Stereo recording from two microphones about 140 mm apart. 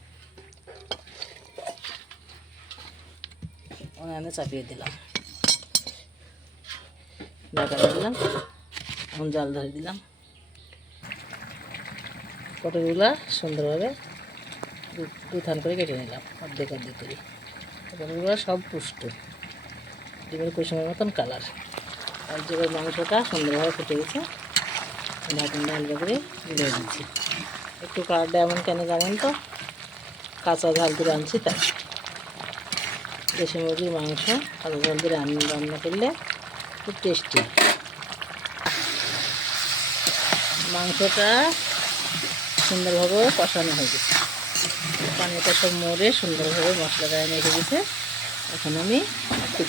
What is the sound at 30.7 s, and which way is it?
Speech, 20° left (ahead or behind).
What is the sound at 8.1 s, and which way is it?
Speech, 10° left (ahead or behind).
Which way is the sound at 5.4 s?
30° right (ahead or behind).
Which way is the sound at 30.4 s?
5° left (ahead or behind).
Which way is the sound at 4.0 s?
Centre (ahead or behind).